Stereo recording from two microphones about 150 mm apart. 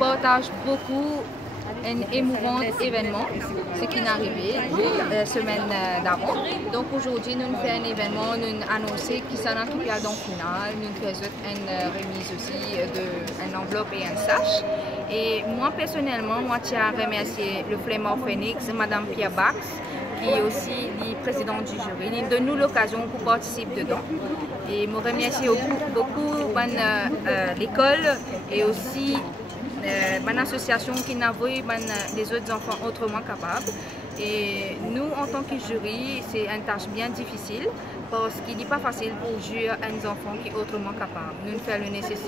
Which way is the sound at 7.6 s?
5° right (ahead or behind).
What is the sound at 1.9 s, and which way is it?
Speech, 5° left (ahead or behind).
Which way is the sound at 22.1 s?
5° right (ahead or behind).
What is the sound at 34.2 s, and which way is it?
Speech, 5° right (ahead or behind).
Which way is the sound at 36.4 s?
Centre (ahead or behind).